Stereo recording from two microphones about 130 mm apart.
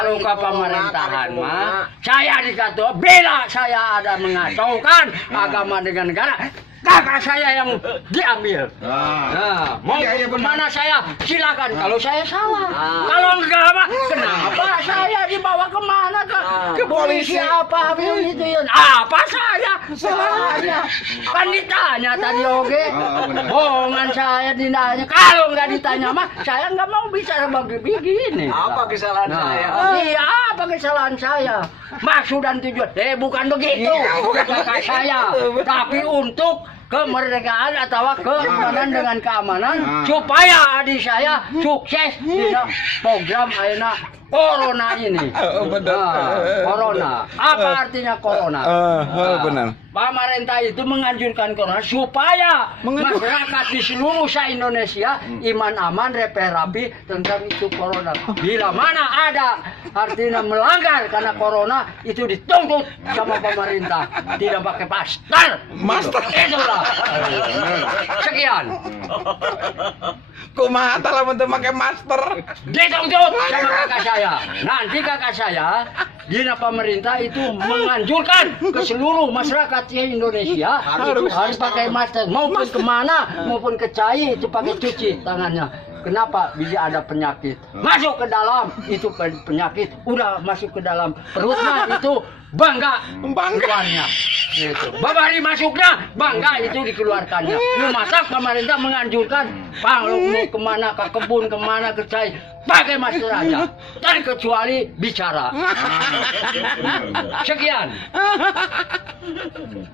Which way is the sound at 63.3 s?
5° left (ahead or behind).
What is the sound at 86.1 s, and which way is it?
Speech, 5° left (ahead or behind).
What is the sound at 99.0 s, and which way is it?
A man's voice, 10° right (ahead or behind).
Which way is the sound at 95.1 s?
30° left (ahead or behind).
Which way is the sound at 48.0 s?
10° right (ahead or behind).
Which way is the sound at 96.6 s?
10° left (ahead or behind).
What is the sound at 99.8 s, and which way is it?
A man's voice, 5° left (ahead or behind).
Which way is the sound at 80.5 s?
10° left (ahead or behind).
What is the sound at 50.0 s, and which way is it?
A man's voice, 15° left (ahead or behind).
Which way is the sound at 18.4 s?
Centre (ahead or behind).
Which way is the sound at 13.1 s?
Centre (ahead or behind).